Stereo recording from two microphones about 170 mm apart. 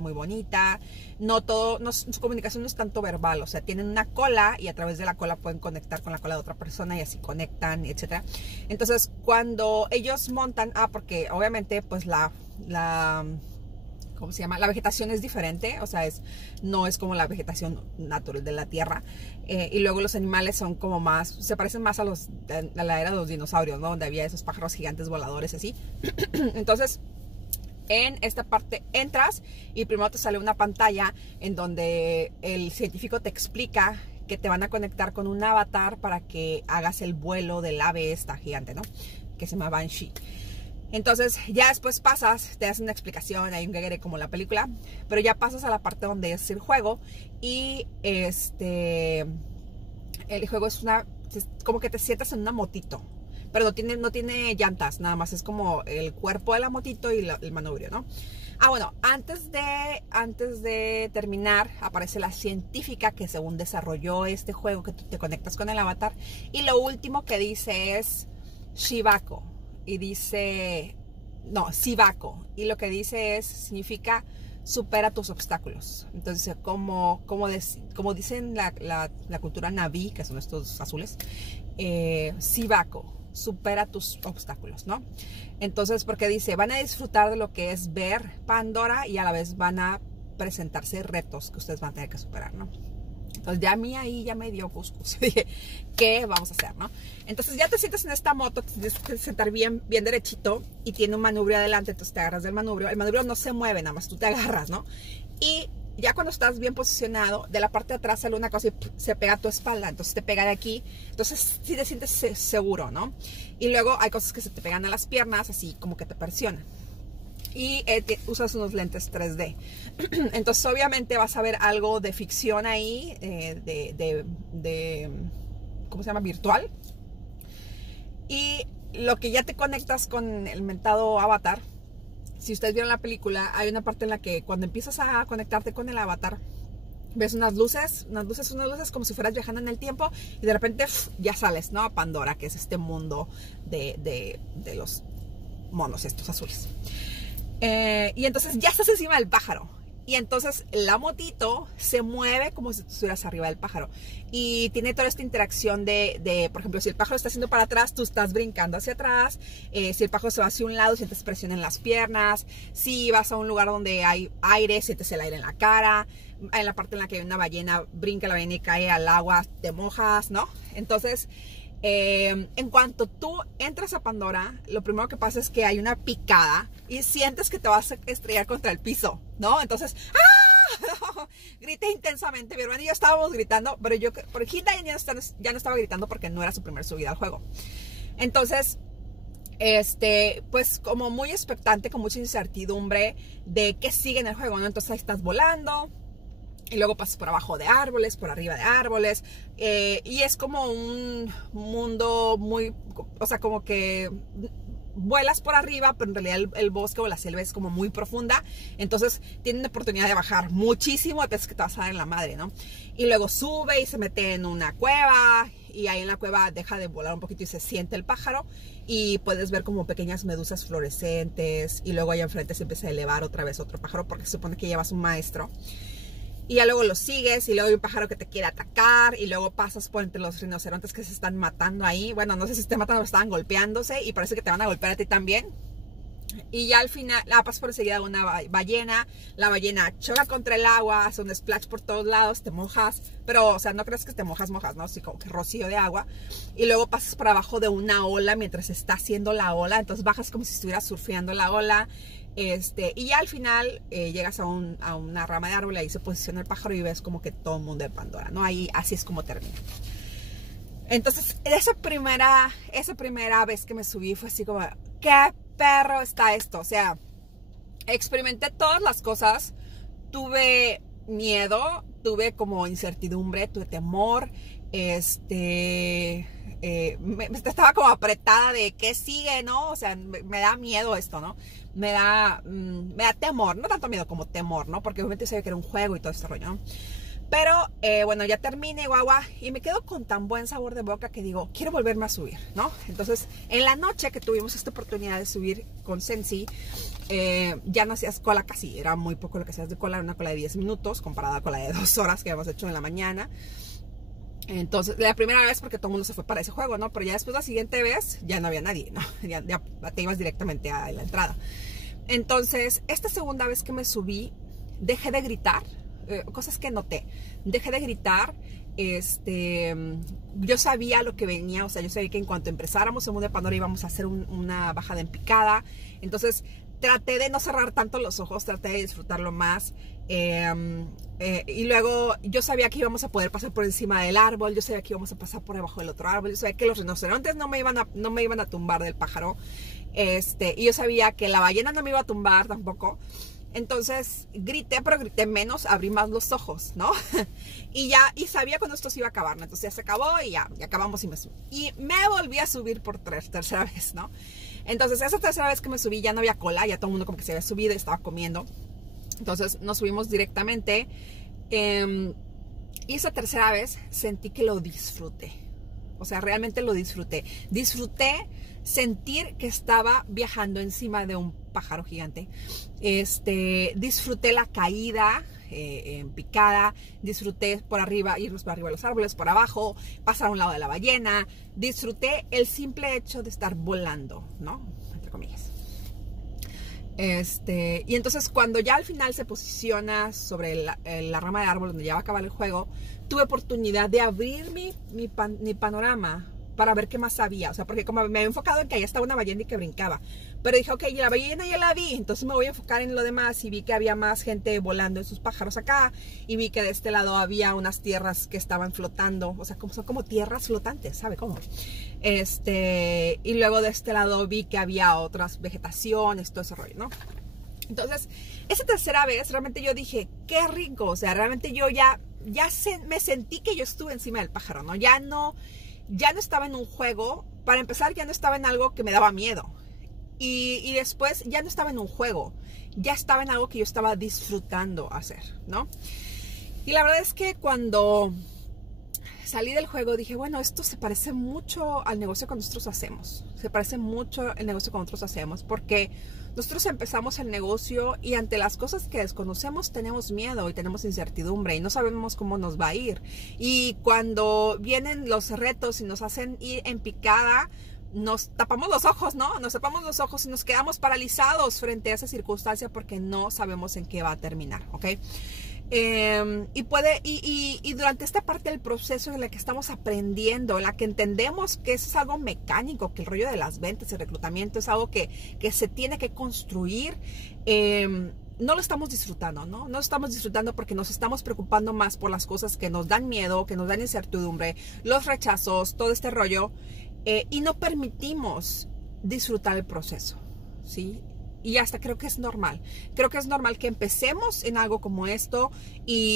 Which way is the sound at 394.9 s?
25° right (ahead or behind).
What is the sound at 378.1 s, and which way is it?
Speech, 30° right (ahead or behind).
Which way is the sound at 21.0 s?
25° right (ahead or behind).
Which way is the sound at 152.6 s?
20° right (ahead or behind).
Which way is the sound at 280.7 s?
25° right (ahead or behind).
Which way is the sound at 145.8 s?
30° right (ahead or behind).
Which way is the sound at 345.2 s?
25° right (ahead or behind).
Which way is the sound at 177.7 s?
20° right (ahead or behind).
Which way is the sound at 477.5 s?
20° right (ahead or behind).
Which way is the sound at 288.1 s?
20° right (ahead or behind).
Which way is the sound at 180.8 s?
20° right (ahead or behind).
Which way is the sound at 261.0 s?
25° right (ahead or behind).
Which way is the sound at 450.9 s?
40° right (ahead or behind).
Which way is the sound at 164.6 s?
20° right (ahead or behind).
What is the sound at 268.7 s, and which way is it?
Speech, 25° right (ahead or behind).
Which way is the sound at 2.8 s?
25° right (ahead or behind).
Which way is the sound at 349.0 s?
25° right (ahead or behind).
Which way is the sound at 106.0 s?
30° right (ahead or behind).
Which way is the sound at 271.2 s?
20° right (ahead or behind).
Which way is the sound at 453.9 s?
20° right (ahead or behind).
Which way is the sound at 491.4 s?
20° right (ahead or behind).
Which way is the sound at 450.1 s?
20° right (ahead or behind).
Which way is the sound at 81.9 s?
30° right (ahead or behind).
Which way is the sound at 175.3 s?
25° right (ahead or behind).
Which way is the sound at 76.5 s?
30° right (ahead or behind).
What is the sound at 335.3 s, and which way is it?
Speech, 30° right (ahead or behind).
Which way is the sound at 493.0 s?
20° right (ahead or behind).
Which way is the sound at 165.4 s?
25° right (ahead or behind).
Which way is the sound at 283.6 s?
25° right (ahead or behind).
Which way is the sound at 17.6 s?
25° right (ahead or behind).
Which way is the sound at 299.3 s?
35° right (ahead or behind).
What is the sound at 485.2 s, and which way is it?
Speech, 20° right (ahead or behind).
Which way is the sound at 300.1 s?
20° right (ahead or behind).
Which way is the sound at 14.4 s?
20° right (ahead or behind).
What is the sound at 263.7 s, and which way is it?
Speech, 25° right (ahead or behind).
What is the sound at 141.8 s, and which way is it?
Speech, 25° right (ahead or behind).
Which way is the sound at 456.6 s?
20° right (ahead or behind).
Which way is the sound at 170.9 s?
30° right (ahead or behind).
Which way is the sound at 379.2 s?
20° right (ahead or behind).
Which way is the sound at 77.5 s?
35° right (ahead or behind).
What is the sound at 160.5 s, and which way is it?
Speech, 20° right (ahead or behind).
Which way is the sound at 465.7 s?
20° right (ahead or behind).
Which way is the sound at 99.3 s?
25° right (ahead or behind).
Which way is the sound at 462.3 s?
40° right (ahead or behind).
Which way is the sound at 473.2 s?
20° right (ahead or behind).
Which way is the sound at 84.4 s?
30° right (ahead or behind).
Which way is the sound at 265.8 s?
20° right (ahead or behind).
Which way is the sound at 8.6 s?
25° right (ahead or behind).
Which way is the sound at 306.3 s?
20° right (ahead or behind).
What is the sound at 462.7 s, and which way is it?
Speech, 25° right (ahead or behind).